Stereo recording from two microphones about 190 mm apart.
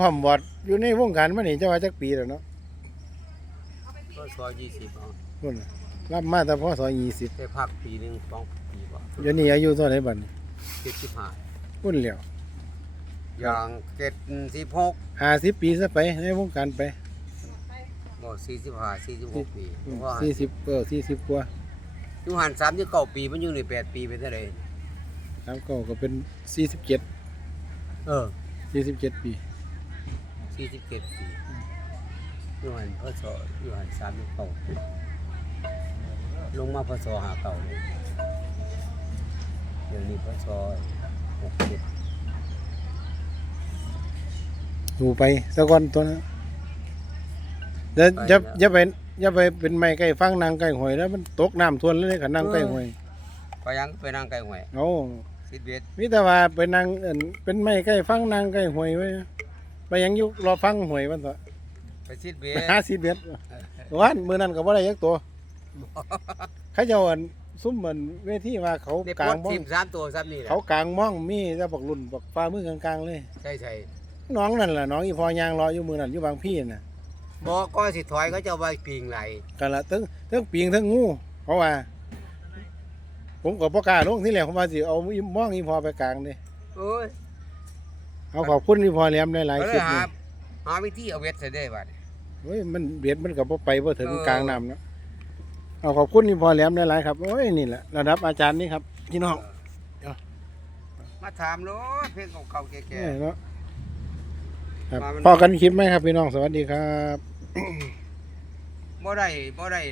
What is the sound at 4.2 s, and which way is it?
Speech, 10° left (ahead or behind).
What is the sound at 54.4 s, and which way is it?
A man's voice, 5° left (ahead or behind).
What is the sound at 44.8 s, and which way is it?
Speech, 15° left (ahead or behind).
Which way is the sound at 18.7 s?
Centre (ahead or behind).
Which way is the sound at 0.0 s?
10° left (ahead or behind).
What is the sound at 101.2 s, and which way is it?
Speech, 5° right (ahead or behind).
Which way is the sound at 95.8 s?
20° left (ahead or behind).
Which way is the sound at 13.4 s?
5° left (ahead or behind).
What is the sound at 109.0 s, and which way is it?
Speech, centre (ahead or behind).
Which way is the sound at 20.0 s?
5° left (ahead or behind).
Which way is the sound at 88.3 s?
5° right (ahead or behind).